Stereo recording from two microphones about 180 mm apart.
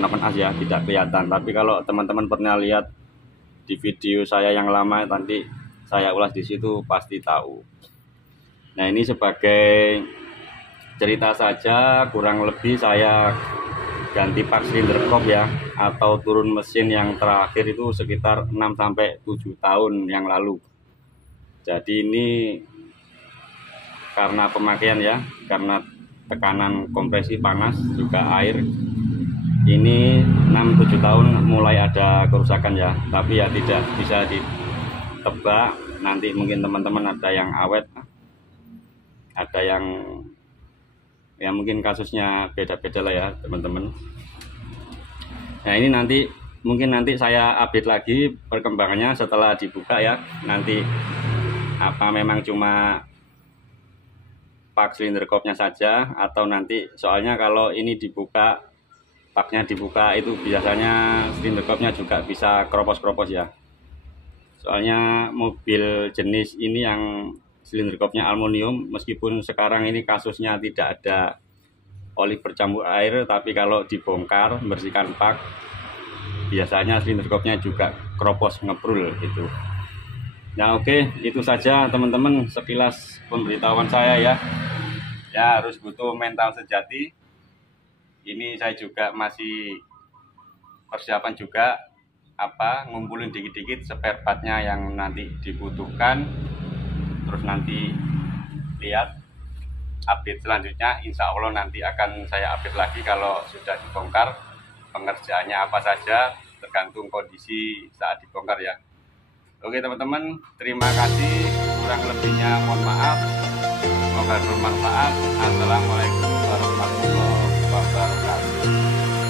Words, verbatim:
panas ya, tidak kelihatan. Tapi kalau teman-teman pernah lihat di video saya yang lama nanti saya ulas di situ pasti tahu. Nah, ini sebagai cerita saja, kurang lebih saya ganti pak silinder kop ya, atau turun mesin yang terakhir itu sekitar enam sampai tujuh tahun yang lalu. Jadi ini karena pemakaian ya, karena tekanan kompresi panas juga air, ini enam tujuh tahun mulai ada kerusakan ya, tapi ya tidak bisa ditebak. Nanti mungkin teman-teman ada yang awet, ada yang ya mungkin kasusnya beda-beda lah ya teman-teman. Nah, ini nanti mungkin nanti saya update lagi perkembangannya setelah dibuka ya, nanti apa memang cuma pak silinder kopnya saja atau nanti, soalnya kalau ini dibuka, paknya dibuka itu biasanya silinder kopnya juga bisa keropos-keropos ya. Soalnya mobil jenis ini yang silinder kopnya aluminium, meskipun sekarang ini kasusnya tidak ada oli bercampur air, tapi kalau dibongkar membersihkan pak, biasanya silinder kopnya juga keropos, ngebrul gitu. Nah, oke, itu saja teman-teman sekilas pemberitahuan saya ya. Ya, harus butuh mental sejati. Ini saya juga masih persiapan juga apa ngumpulin dikit-dikit spare partnya yang nanti dibutuhkan. Terus nanti lihat update selanjutnya, insya Allah nanti akan saya update lagi kalau sudah dibongkar, pengerjaannya apa saja, tergantung kondisi saat dibongkar ya. Oke teman-teman, terima kasih, kurang lebihnya mohon maaf, semoga bermanfaat. Assalamualaikum warahmatullahi wabarakatuh.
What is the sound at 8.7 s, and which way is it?
Speech, 40° left (ahead or behind).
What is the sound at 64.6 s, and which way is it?
Speech, 45° left (ahead or behind).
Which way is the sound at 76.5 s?
50° left (ahead or behind).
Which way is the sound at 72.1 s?
50° left (ahead or behind).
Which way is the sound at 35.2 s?
40° left (ahead or behind).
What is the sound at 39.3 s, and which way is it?
A man's voice, 45° left (ahead or behind).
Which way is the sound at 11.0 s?
45° left (ahead or behind).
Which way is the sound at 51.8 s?
50° left (ahead or behind).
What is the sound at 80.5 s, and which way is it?
A man's voice, 45° left (ahead or behind).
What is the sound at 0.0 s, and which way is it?
Speech, 35° left (ahead or behind).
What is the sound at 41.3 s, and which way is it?
A man's voice, 40° left (ahead or behind).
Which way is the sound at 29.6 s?
50° left (ahead or behind).